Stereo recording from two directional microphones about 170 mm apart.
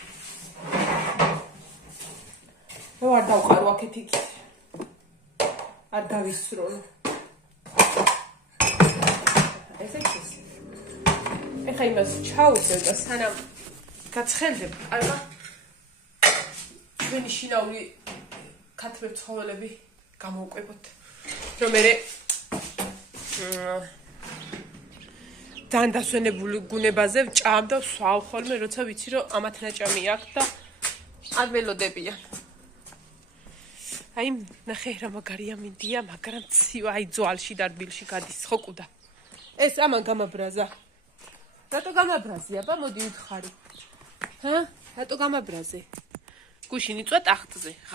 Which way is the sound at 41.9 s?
20° right (ahead or behind).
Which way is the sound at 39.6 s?
30° right (ahead or behind).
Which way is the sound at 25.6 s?
Centre (ahead or behind).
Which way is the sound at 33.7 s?
Centre (ahead or behind).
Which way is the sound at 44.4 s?
25° right (ahead or behind).